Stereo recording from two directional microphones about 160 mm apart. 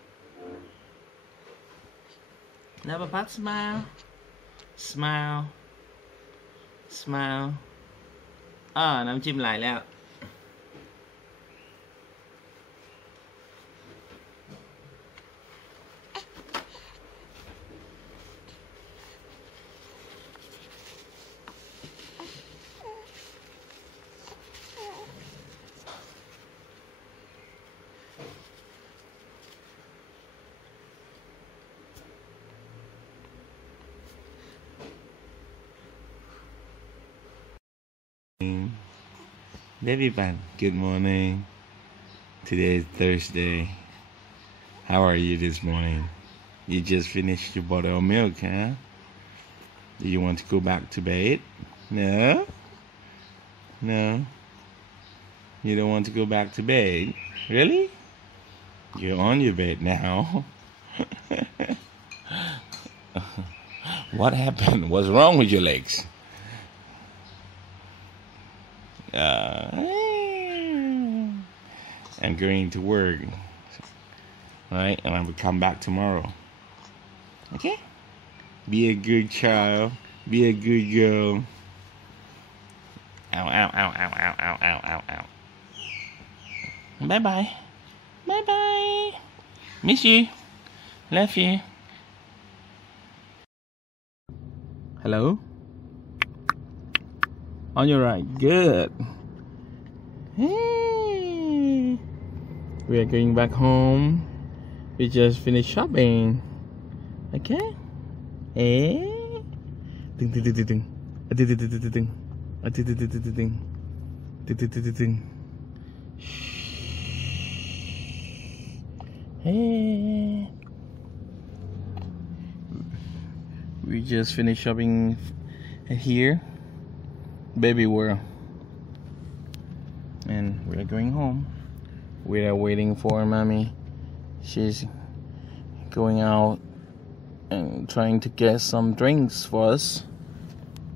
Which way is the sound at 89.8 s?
35° right (ahead or behind).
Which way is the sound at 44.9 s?
60° right (ahead or behind).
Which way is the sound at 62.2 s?
40° right (ahead or behind).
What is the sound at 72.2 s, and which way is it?
Speech, 60° right (ahead or behind).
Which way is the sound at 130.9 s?
15° left (ahead or behind).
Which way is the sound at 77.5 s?
55° right (ahead or behind).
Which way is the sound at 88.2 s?
45° right (ahead or behind).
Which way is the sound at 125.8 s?
25° left (ahead or behind).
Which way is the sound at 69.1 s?
45° right (ahead or behind).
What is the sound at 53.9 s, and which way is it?
Speech, 60° right (ahead or behind).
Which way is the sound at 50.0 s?
60° right (ahead or behind).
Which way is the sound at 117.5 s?
15° right (ahead or behind).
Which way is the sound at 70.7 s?
45° right (ahead or behind).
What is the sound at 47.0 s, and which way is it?
Speech, 70° right (ahead or behind).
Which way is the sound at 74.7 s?
45° right (ahead or behind).